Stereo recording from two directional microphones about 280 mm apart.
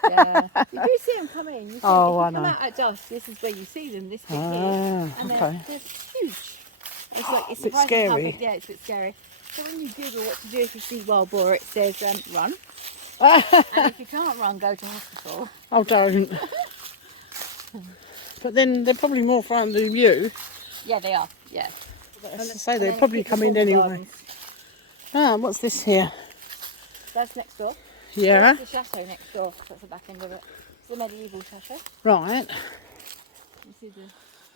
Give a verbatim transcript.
Yeah, you do see them come in. You see oh, them, I know. Come out at dusk, this is where you see them, this bit ah, here. And okay. they're, they're huge. It's like, it's a bit scary. Big, yeah, it's a bit scary. So when you Google what to do if you see wild boar, it says um, run. And if you can't run, go to hospital. Oh, don't. But then they're probably more frightened than you. Yeah, they are, yeah. As I say, they'll probably come in anyway. Gardens. Ah, what's this here? That's next door. Yeah. That's the chateau next door. That's the back end of it. It's the medieval chateau. Right. You see the...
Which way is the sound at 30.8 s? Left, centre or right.
Right.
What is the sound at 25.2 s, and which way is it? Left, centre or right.
Speech, centre.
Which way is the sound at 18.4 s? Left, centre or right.
Centre.